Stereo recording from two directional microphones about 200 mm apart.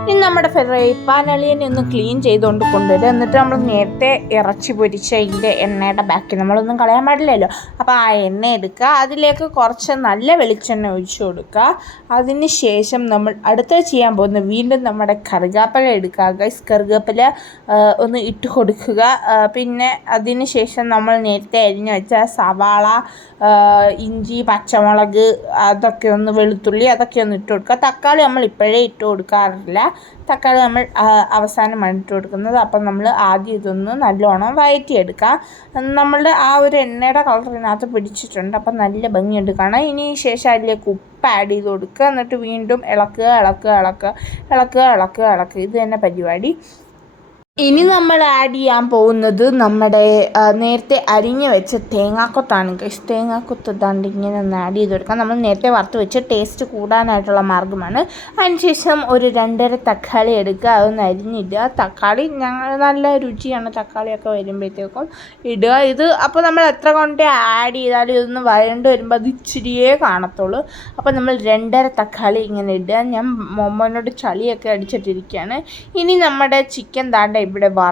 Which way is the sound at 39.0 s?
20° left (ahead or behind).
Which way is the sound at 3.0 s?
15° left (ahead or behind).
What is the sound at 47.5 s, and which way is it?
A woman's voice, 45° left (ahead or behind).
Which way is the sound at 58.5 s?
10° left (ahead or behind).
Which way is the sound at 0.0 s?
25° left (ahead or behind).